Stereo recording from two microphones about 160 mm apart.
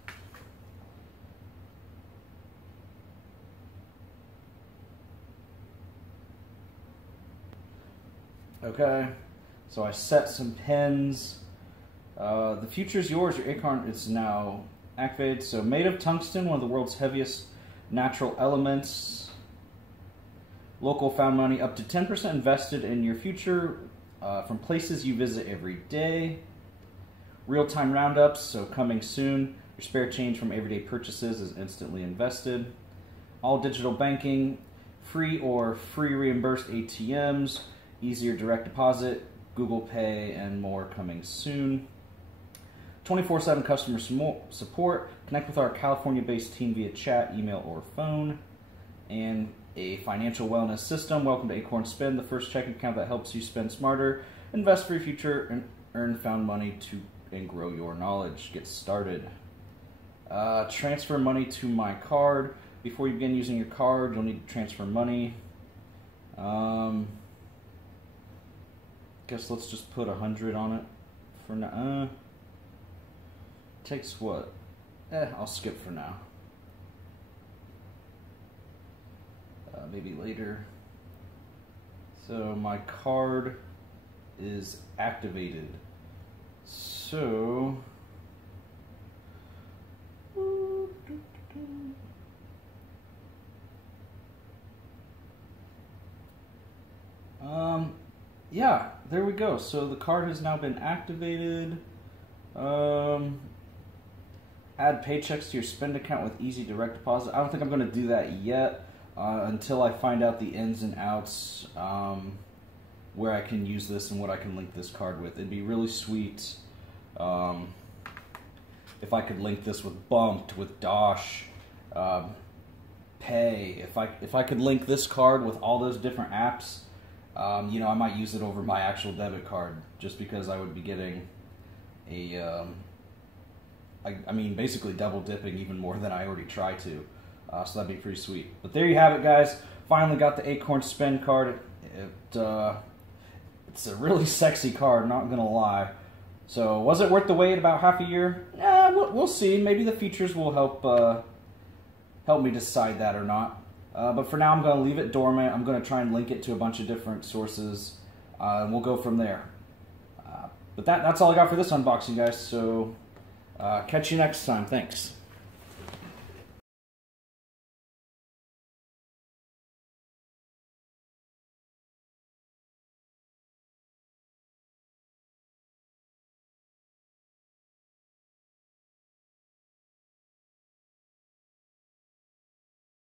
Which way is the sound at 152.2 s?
30° right (ahead or behind).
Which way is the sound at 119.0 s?
35° right (ahead or behind).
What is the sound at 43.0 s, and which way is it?
Speech, 30° right (ahead or behind).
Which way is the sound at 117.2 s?
40° right (ahead or behind).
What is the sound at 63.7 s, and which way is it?
Speech, 35° right (ahead or behind).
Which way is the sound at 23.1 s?
30° right (ahead or behind).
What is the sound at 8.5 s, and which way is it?
Speech, 40° right (ahead or behind).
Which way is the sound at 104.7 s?
30° right (ahead or behind).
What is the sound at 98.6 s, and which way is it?
Speech, 30° right (ahead or behind).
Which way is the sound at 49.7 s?
30° right (ahead or behind).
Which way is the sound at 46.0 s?
30° right (ahead or behind).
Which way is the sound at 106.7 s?
25° right (ahead or behind).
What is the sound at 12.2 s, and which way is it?
Speech, 30° right (ahead or behind).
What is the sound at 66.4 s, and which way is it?
Speech, 30° right (ahead or behind).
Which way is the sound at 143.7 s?
35° right (ahead or behind).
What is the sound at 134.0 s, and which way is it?
Speech, 35° right (ahead or behind).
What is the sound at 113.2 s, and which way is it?
Speech, 35° right (ahead or behind).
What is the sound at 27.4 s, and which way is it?
Speech, 30° right (ahead or behind).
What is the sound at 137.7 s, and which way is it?
Speech, 35° right (ahead or behind).